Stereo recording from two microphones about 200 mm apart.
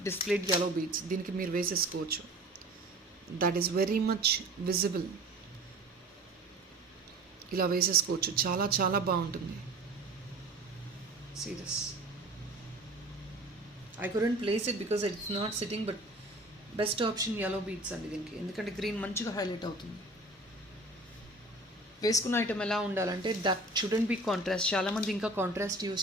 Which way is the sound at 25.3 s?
10° right (ahead or behind).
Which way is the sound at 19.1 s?
15° left (ahead or behind).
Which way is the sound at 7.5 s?
45° right (ahead or behind).